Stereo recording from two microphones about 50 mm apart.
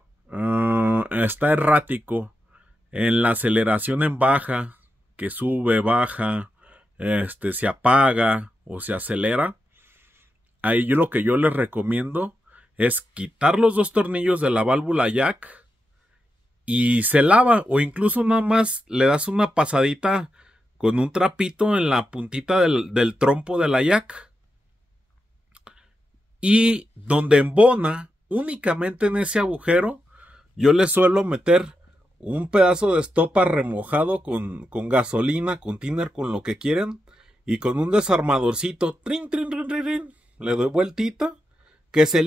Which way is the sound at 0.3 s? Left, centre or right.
Right.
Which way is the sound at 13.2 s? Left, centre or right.
Right.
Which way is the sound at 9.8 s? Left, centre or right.
Right.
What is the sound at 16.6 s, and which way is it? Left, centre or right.
A man's voice, right.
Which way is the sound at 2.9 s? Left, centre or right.
Right.